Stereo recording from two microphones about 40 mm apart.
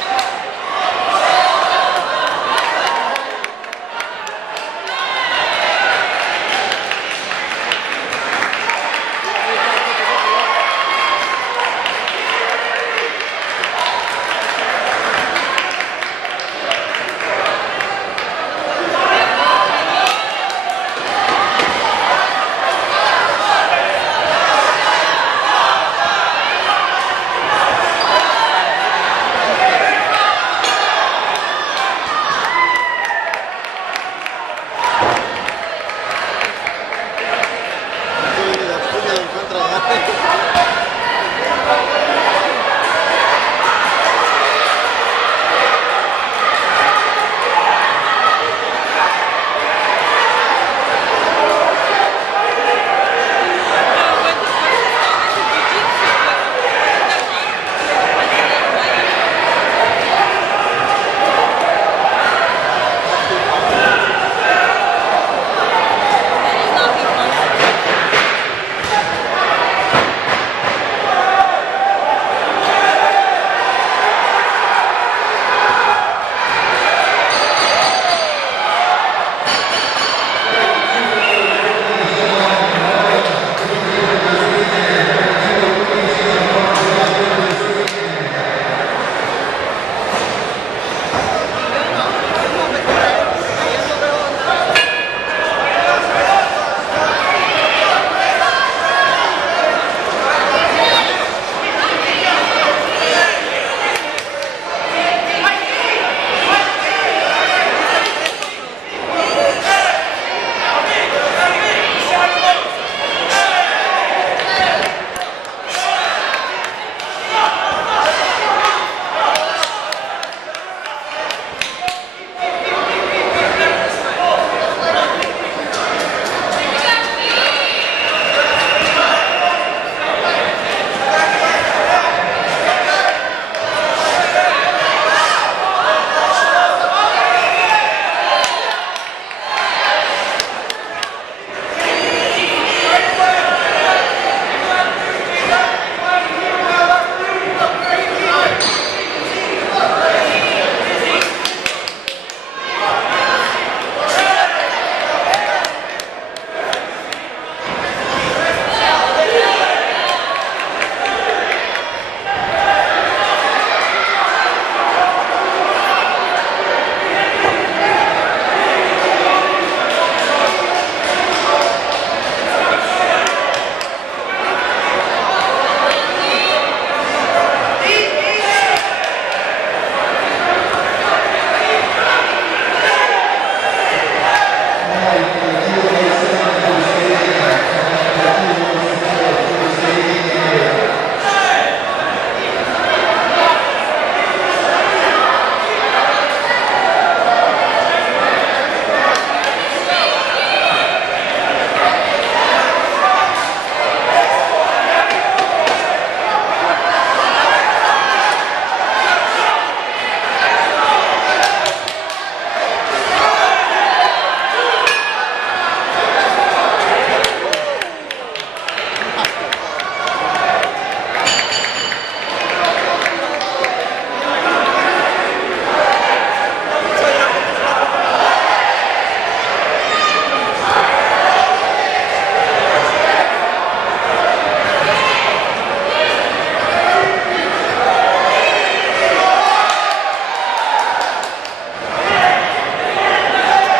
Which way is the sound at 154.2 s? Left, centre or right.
Centre.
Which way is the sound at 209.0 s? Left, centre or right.
Centre.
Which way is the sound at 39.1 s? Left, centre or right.
Centre.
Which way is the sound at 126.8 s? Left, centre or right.
Right.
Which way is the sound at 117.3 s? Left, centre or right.
Centre.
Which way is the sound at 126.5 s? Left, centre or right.
Centre.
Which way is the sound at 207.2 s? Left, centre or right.
Centre.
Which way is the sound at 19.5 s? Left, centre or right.
Centre.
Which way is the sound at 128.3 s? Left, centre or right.
Centre.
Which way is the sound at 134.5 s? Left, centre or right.
Centre.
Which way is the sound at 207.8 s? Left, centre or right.
Right.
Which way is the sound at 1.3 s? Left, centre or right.
Centre.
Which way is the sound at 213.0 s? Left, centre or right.
Centre.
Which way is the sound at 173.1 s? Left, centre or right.
Centre.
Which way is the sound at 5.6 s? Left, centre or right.
Right.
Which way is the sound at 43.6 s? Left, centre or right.
Left.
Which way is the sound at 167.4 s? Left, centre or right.
Centre.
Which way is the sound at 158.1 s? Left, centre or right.
Centre.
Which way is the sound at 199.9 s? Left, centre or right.
Right.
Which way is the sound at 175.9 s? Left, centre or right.
Right.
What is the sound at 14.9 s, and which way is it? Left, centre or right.
Applause, right.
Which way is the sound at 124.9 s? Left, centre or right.
Centre.